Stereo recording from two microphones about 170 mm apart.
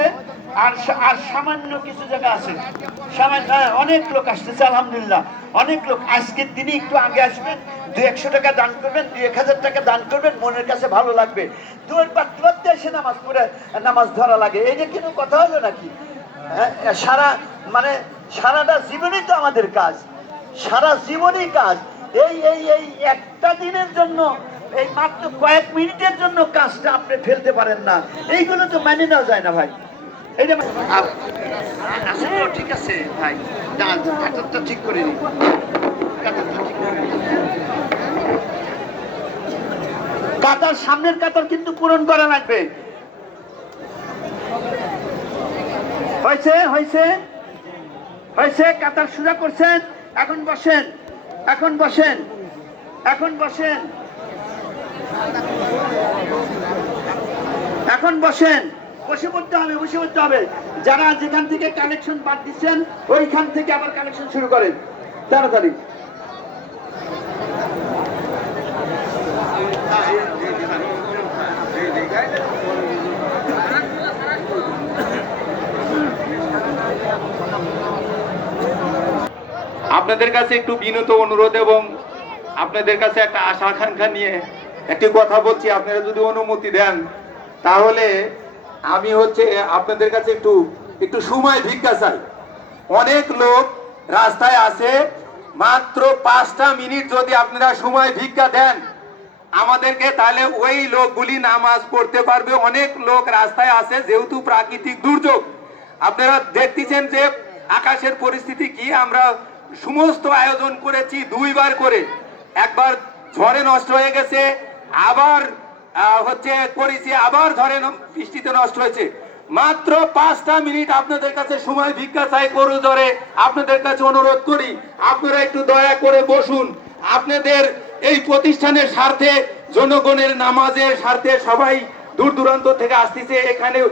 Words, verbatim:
আর আর সামান্য কিছু জায়গা আছে, সামান্য অনেক লোক আসতেছে আলহামদুলিল্লাহ, অনেক লোক আজকের দিনে একটু আগে আসবেন, দুই একশো টাকা দান করবেন, দুই এক হাজার টাকা দান করবেন, মনের কাছে ভালো লাগবে। দুয়ের পাত্র পাত্রে এসে নামাজ পড়ে নামাজ ধরা লাগে, এই যে কোনো কথা হলো নাকি? হ্যাঁ, সারা মানে সারাটা জীবনই তো আমাদের কাজ, সারা জীবনই কাজ। এই এই এই একটা দিনের জন্য, এই মাত্র কয়েক মিনিটের জন্য কাজটা আপনি ফেলতে পারেন না, এইগুলো তো মানে নেওয়া যায় না ভাই। এইটা ঠিক আছে ভাই, কাটারটা ঠিক করে নি, কাতার সামনের কাতার কিন্তু পূরণ করা লাগবে। হয়েছে হয়েছে হয়েছে কাতার সোজা করছেন, এখন বসেন, এখন বসেন, এখন বসেন, এখন বসেন, বসে পড়তে হবে, বসে পড়তে হবে। যারা যেখান থেকে কালেকশন বাদ দিচ্ছেন ওইখান থেকে আবার কালেকশন শুরু করেন তাড়াতাড়ি। আপনাদের কাছে একটু বিনীত অনুরোধ এবং আপনাদের কাছে একটা আশা আকাঙ্ক্ষা নিয়ে একটি কথা বলছি, আপনারা যদি অনুমতি দেন তাহলে আমি হচ্ছে আপনাদের কাছে একটু একটু সময় ভিক্ষা চাই। অনেক লোক রাস্তায় আছে, মাত্র পাঁচটা মিনিট যদি আপনারা সময় ভিক্ষা দেন আমাদেরকে, তাহলে ওই লোকগুলি নামাজ পড়তে পারবে। অনেক লোক রাস্তায় আছে, যেহেতু প্রাকৃতিক দুর্যোগ, আপনারা দেখতেছেন যে আকাশের পরিস্থিতি কি। আমরা সমস্ত আয়োজন করেছি দুইবার করে, একবার ঝড়ে নষ্ট হয়ে গেছে, আবার হচ্ছে করেছি, আবার ঝড়ে বৃষ্টিতে নষ্ট হয়েছে। মাত্র পাঁচটা মিনিট আপনাদের কাছে সময় ভিক্ষা চাই, করু ধরে আপনাদের কাছে অনুরোধ করি, আপনারা একটু দয়া করে বসুন। আপনাদের এই প্রতিষ্ঠানের স্বার্থে, জনগণের নামাজের স্বার্থে, সবাই দূর দূরান্ত থেকে আসতেছে এখানে।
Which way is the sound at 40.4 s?
25° left (ahead or behind).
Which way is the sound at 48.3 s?
50° right (ahead or behind).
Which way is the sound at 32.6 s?
10° left (ahead or behind).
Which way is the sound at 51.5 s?
85° right.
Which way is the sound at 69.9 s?
50° right (ahead or behind).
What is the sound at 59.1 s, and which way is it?
A man's voice, 60° right (ahead or behind).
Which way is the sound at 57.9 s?
90° right.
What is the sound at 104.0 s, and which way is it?
Speech, 40° right (ahead or behind).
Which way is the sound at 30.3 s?
90° right.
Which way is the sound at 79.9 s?
10° left (ahead or behind).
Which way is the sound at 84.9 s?
30° left (ahead or behind).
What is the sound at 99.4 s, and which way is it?
A man's voice, 45° right (ahead or behind).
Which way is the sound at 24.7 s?
45° right (ahead or behind).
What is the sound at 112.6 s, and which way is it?
A man's voice, 55° right (ahead or behind).